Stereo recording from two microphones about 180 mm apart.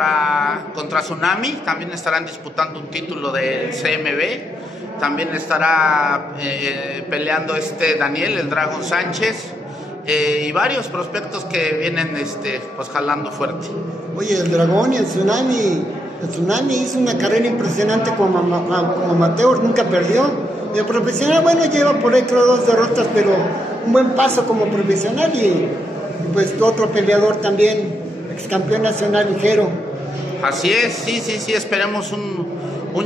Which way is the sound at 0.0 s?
Centre (ahead or behind).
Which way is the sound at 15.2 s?
45° right (ahead or behind).